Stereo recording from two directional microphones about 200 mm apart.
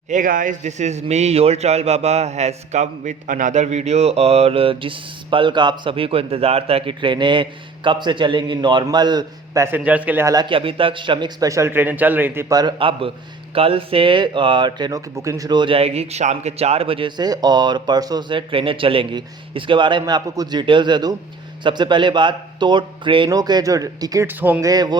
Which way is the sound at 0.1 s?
40° right (ahead or behind).